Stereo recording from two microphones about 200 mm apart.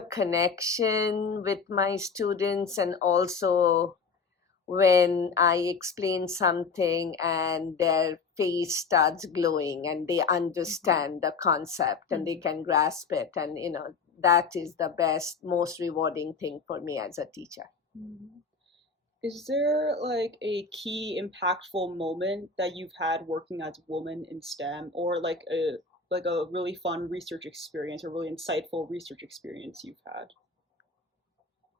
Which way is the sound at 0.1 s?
15° right (ahead or behind).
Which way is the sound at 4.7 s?
15° right (ahead or behind).